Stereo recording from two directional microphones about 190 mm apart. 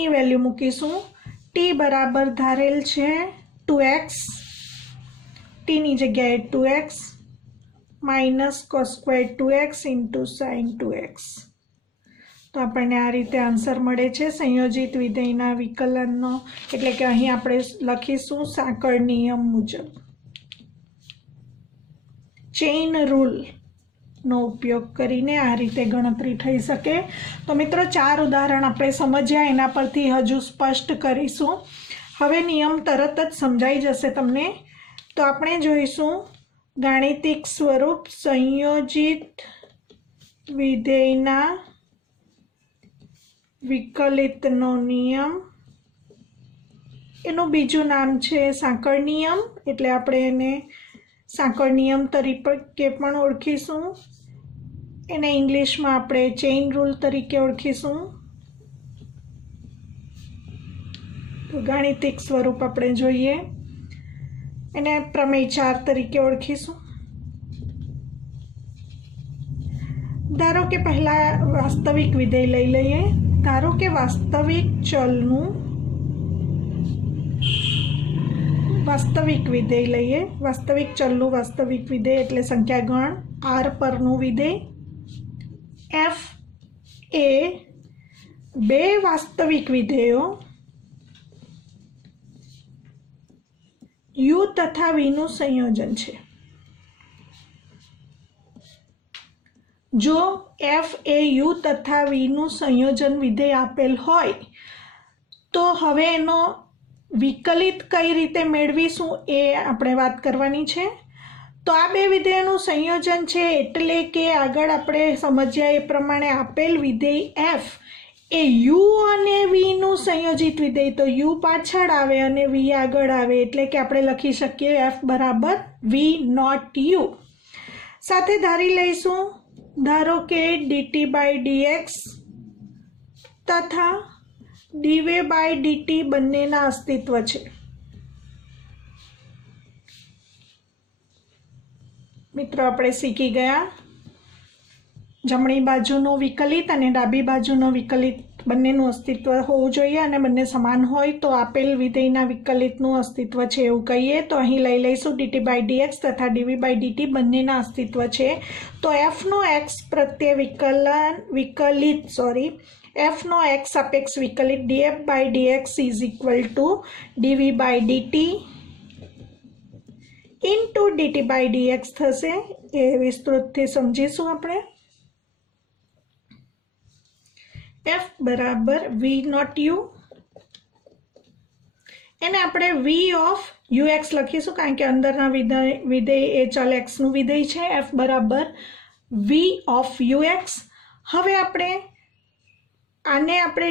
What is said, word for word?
Value મૂકીશું। T બરાબર ધારેલ છે ટુ એક્સ, ટીની જગ્યાએ two x minus cos square two x into sine two x. તો આપણને આ રીતે આન્સર મળે છે સંયોજિત વિધેયના વિકલનનો, એટલે કે અહીં આપણે લખીશું સાંકળ નિયમ મુજબ, ચેઇન રૂલનો ઉપયોગ કરીને આ રીતે ગણતરી થઈ શકે। તો મિત્રો ચાર ઉદાહરણ આપણે સમજ્યા, એના પરથી હજુ સ્પષ્ટ કરીશું। હવે નિયમ તરત જ સમજાઈ જશે તમને। તો આપણે જોઈશું ગાણિતિક સ્વરૂપ સંયોજિત વિધેયના વિકલિતનો નિયમ, એનું બીજું નામ છે સાંકળ નિયમ, એટલે આપણે એને સાંકળ નિયમ તરીકે પણ ઓળખીશું, એને ઇંગ્લિશમાં આપણે ચેઇન રૂલ તરીકે ઓળખીશું। તો ગાણિતિક સ્વરૂપ આપણે જોઈએ, એને પ્રમેય ચાર તરીકે ઓળખીશું। ધારો કે પહેલાં વાસ્તવિક વિધેય લઈ લઈએ। ધારો કે વાસ્તવિક ચલનું વાસ્તવિક વિધેય લઈએ। વાસ્તવિક ચલનું વાસ્તવિક વિધેય એટલે સંખ્યાગણ આર પરનું વિધેય। એફ એ બે વાસ્તવિક વિધેયો યુ તથા વીનું સંયોજન છે। જો એફ એ યુ તથા વીનું સંયોજન વિધેય આપેલ હોય તો હવે એનો વિકલિત કઈ રીતે મેળવીશું એ આપણે વાત કરવાની છે। તો આ બે વિધેયનું સંયોજન છે, એટલે કે આગળ આપણે સમજ્યા એ પ્રમાણે આપેલ વિધેય એફ એ યુ અને વીનું સંયોજિત વિધેય, તો યુ પાછળ આવે અને વી આગળ આવે, એટલે કે આપણે લખી શકીએ એફ બરાબર વી નોટ યુ। સાથે ધારી લઈશું, ધારો કે ડીટી બાય ડીએક્સ તથા ડીવે બાય ડીટી બંનેના અસ્તિત્વ છે। મિત્રો આપણે શીખી ગયા જમણી બાજુનો વિકલિત અને ડાબી બાજુનો વિકલિત બંનેનું અસ્તિત્વ હોવું જોઈએ, અને બંને સમાન હોય તો આપેલ વિધેયના વિકલિતનું અસ્તિત્વ છે એવું કહીએ। તો અહીં લઈ લઈશું ડીટી બાય ડીએક્સ તથા ડીવી બાય ડીટી બંનેના અસ્તિત્વ છે। તો એફનો એક્સ પ્રત્યે વિકલન વિકલિત સોરી એફનો એક્સ સાપેક્ષ વિકલિત DF by dx is equal to ડીવી by DT into DT by dx થશે। એ વિસ્તૃતથી સમજીશું આપણે। એફ બરાબર વી નોટ યુ, એને આપણે વી ઓફ યુ એક્સ લખીશું, કારણ કે અંદરના વિધેય વિધેય એ ચલ એક્સનું વિધેય છે। એફ બરાબર વી ઓફ યુ એક્સ। હવે આપણે આને આપણે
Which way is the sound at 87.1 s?
50° right (ahead or behind).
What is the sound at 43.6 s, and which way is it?
A woman's voice, 50° right (ahead or behind).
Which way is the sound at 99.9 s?
55° right (ahead or behind).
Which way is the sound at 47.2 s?
55° right (ahead or behind).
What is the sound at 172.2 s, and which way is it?
A woman's voice, 50° right (ahead or behind).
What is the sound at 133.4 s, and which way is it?
A woman's voice, 50° right (ahead or behind).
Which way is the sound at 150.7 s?
55° right (ahead or behind).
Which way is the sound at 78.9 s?
50° right (ahead or behind).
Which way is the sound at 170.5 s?
55° right (ahead or behind).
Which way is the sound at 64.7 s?
50° right (ahead or behind).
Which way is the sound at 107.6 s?
50° right (ahead or behind).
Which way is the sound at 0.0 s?
50° right (ahead or behind).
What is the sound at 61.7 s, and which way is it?
A woman's voice, 50° right (ahead or behind).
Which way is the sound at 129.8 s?
50° right (ahead or behind).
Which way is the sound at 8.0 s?
50° right (ahead or behind).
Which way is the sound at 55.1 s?
50° right (ahead or behind).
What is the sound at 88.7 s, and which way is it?
A woman's voice, 50° right (ahead or behind).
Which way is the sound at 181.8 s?
50° right (ahead or behind).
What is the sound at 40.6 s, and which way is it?
A woman's voice, 50° right (ahead or behind).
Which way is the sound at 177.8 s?
50° right (ahead or behind).